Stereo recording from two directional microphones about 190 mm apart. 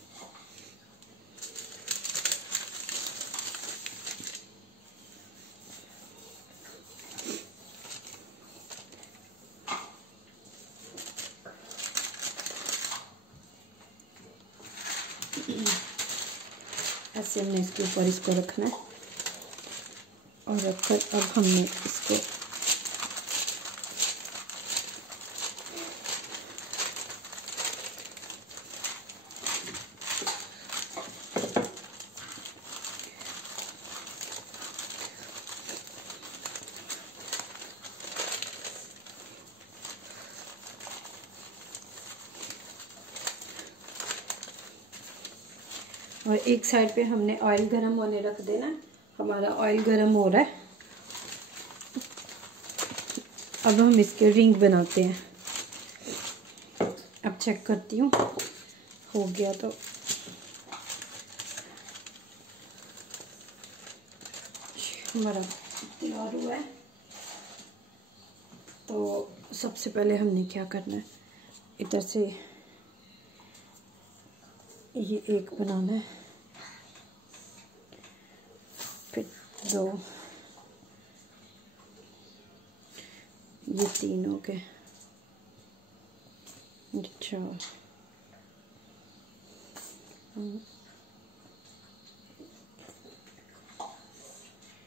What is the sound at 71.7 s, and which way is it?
Speech, 25° right (ahead or behind).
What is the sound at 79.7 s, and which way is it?
Speech, 15° right (ahead or behind).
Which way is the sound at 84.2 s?
50° right (ahead or behind).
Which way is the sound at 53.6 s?
65° right (ahead or behind).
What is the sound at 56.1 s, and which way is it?
Dog, 60° right (ahead or behind).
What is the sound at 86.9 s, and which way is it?
Speech, 40° right (ahead or behind).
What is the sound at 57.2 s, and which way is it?
Speech, 40° right (ahead or behind).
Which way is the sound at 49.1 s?
60° right (ahead or behind).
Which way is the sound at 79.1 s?
10° left (ahead or behind).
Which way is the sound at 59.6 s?
40° right (ahead or behind).